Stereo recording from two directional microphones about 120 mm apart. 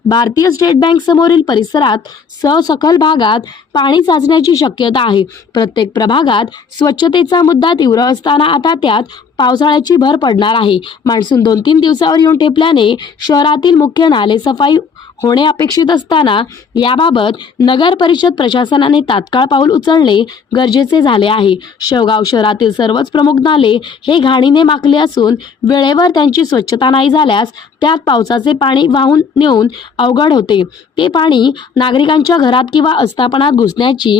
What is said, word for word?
भारतीय state bank समोरील परिसरात ससखल भागात पाणी साचण्याची शक्यता आहे। प्रत्येक प्रभागात स्वच्छतेचा मुद्दा तीव्र असताना आता त्यात पावसाळ्याची भर पडणार आहे। मान्सून दोन तीन दिवसावर येऊन ठेपल्याने शहरातील मुख्य नाले सफाई होणे अपेक्षित असताना याबाबत नगर परिषद प्रशासनाने तात्काळ पाऊल उचलणे गरजेचे झाले आहे। शेवगाव शहरातील सर्वच प्रमुख नाले हे घाणीने माखले असून वेळेवर त्यांची स्वच्छता नाही झाल्यास त्यात पावसाचे पाणी वाहून नेऊन अवघड होते। ते पाणी नागरिकांच्या घरात किंवा आस्थापनात घुसण्याची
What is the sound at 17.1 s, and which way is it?
Speech, 45° left (ahead or behind).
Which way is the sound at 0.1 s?
35° left (ahead or behind).